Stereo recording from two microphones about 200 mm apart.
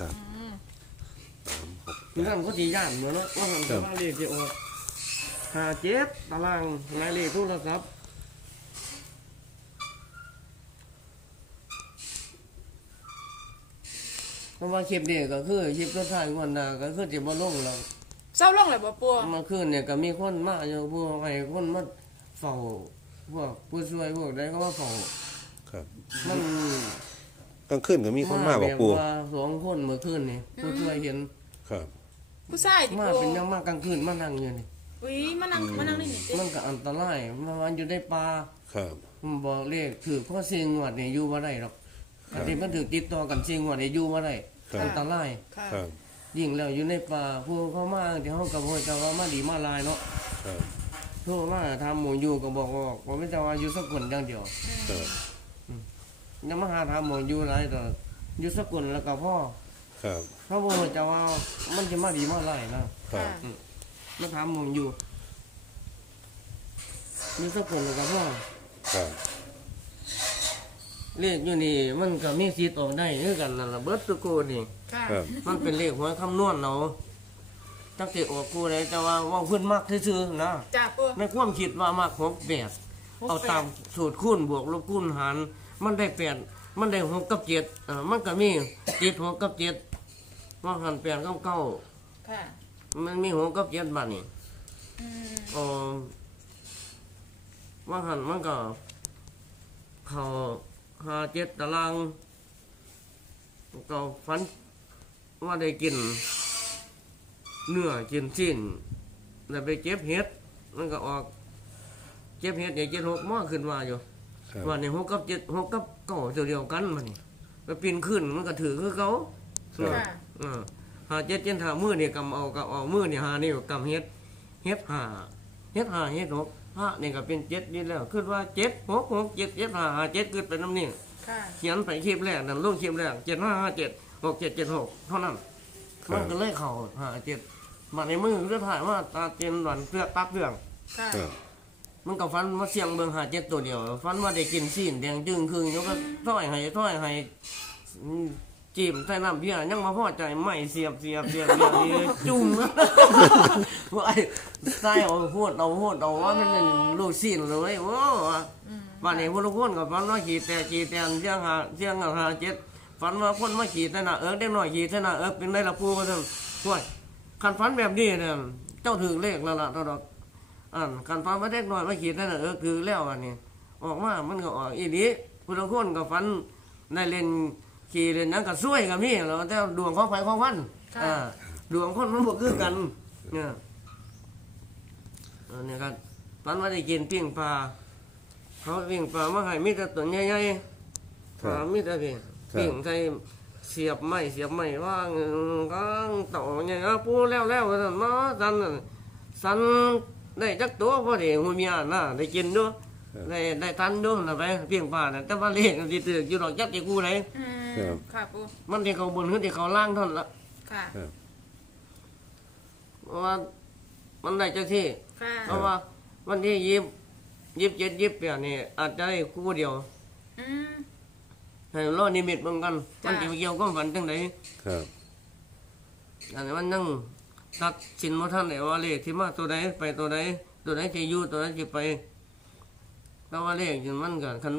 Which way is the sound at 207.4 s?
60° left (ahead or behind).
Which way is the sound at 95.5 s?
5° right (ahead or behind).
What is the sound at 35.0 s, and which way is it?
Speech, 45° left (ahead or behind).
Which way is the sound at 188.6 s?
5° right (ahead or behind).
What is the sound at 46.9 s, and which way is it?
Speech, 45° right (ahead or behind).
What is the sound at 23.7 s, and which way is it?
Speech, 50° right (ahead or behind).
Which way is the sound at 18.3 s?
50° left (ahead or behind).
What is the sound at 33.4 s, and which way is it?
Speech, 45° right (ahead or behind).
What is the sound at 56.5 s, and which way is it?
Speech, 45° right (ahead or behind).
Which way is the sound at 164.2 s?
5° right (ahead or behind).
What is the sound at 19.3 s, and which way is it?
Speech, 45° right (ahead or behind).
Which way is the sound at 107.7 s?
5° right (ahead or behind).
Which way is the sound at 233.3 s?
Centre (ahead or behind).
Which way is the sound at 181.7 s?
10° right (ahead or behind).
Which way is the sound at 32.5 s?
50° left (ahead or behind).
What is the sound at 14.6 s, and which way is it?
Speech, 45° right (ahead or behind).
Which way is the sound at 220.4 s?
60° left (ahead or behind).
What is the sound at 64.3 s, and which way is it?
Speech, 45° right (ahead or behind).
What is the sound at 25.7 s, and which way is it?
Speech, centre (ahead or behind).